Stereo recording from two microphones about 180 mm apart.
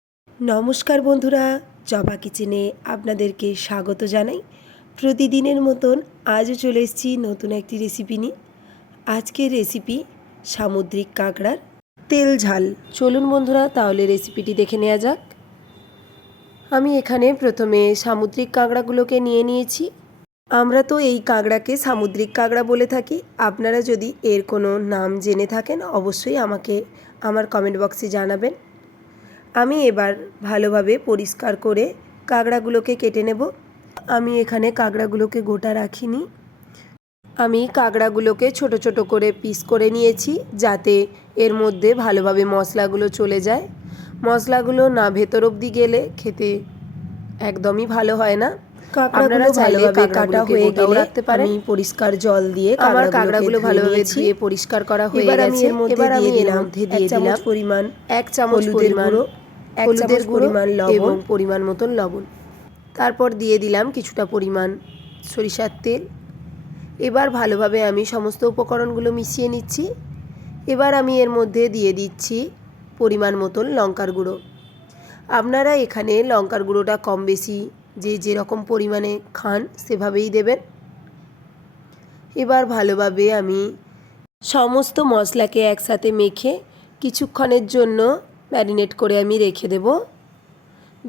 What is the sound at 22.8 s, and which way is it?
A woman's voice, 20° left (ahead or behind).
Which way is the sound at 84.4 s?
35° left (ahead or behind).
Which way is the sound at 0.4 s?
40° left (ahead or behind).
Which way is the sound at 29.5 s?
10° left (ahead or behind).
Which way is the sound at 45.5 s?
20° left (ahead or behind).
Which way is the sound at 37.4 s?
25° left (ahead or behind).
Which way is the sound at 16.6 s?
20° left (ahead or behind).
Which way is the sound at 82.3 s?
20° left (ahead or behind).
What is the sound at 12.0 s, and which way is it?
A woman's voice, 25° left (ahead or behind).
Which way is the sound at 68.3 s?
15° left (ahead or behind).